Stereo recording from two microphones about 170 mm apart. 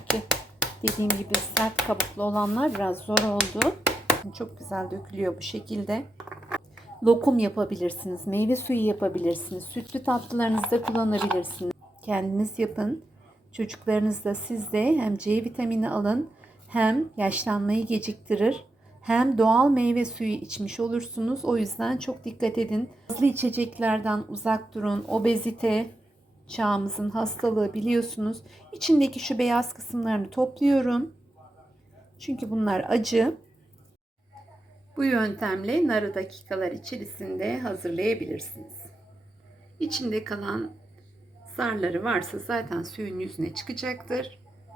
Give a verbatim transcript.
Dediğim gibi sert kabuklu olanlar biraz zor oldu. Çok güzel dökülüyor bu şekilde. Lokum yapabilirsiniz, meyve suyu yapabilirsiniz, sütlü tatlılarınızda kullanabilirsiniz. Kendiniz yapın. Çocuklarınız da siz de hem C vitamini alın, hem yaşlanmayı geciktirir, hem doğal meyve suyu içmiş olursunuz. O yüzden çok dikkat edin. Hızlı içeceklerden uzak durun. Obezite çağımızın hastalığı biliyorsunuz. İçindeki şu beyaz kısımlarını topluyorum. Çünkü bunlar acı. Bu yöntemle narı dakikalar içerisinde hazırlayabilirsiniz. İçinde kalan zarları varsa zaten suyun yüzüne çıkacaktır.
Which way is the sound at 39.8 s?
Centre (ahead or behind).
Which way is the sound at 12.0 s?
5° right (ahead or behind).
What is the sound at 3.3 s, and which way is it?
A woman's voice, 5° right (ahead or behind).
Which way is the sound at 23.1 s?
15° right (ahead or behind).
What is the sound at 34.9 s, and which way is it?
A woman's voice, centre (ahead or behind).